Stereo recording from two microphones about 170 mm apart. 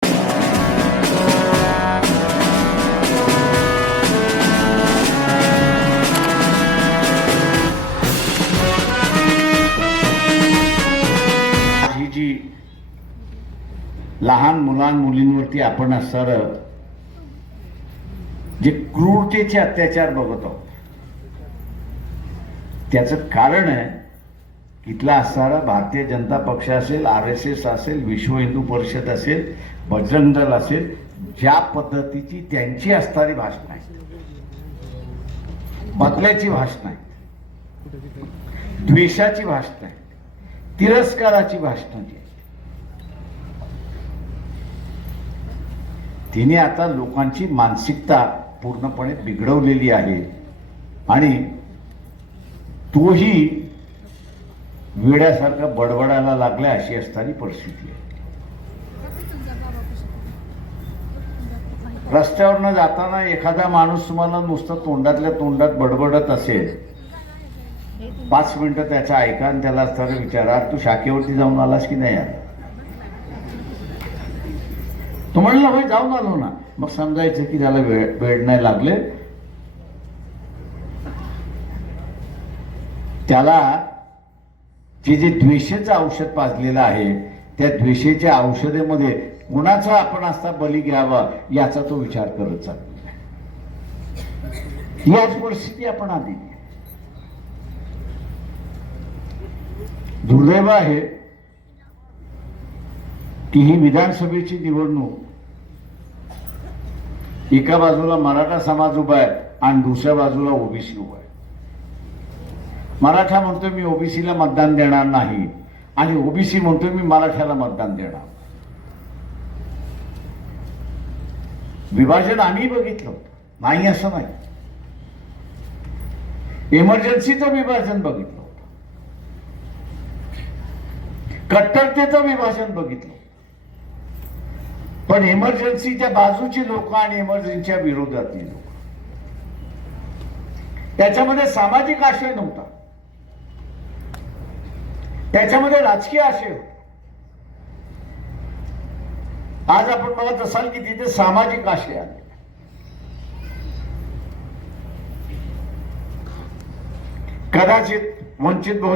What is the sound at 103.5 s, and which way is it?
A man's voice, 35° right (ahead or behind).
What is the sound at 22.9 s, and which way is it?
Speech, 35° right (ahead or behind).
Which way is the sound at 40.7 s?
35° right (ahead or behind).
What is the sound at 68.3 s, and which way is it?
A man's voice, 35° right (ahead or behind).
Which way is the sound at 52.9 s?
35° right (ahead or behind).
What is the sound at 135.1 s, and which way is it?
A man's voice, 30° right (ahead or behind).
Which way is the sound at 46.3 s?
35° right (ahead or behind).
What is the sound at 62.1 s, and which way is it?
A man's voice, 35° right (ahead or behind).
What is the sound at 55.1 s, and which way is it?
A man's voice, 35° right (ahead or behind).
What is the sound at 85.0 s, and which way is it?
A man's voice, 30° right (ahead or behind).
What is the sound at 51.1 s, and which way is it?
A man's voice, 35° right (ahead or behind).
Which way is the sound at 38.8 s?
35° right (ahead or behind).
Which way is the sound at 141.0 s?
35° right (ahead or behind).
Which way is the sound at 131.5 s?
30° right (ahead or behind).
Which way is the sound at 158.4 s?
35° right (ahead or behind).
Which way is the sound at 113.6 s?
35° right (ahead or behind).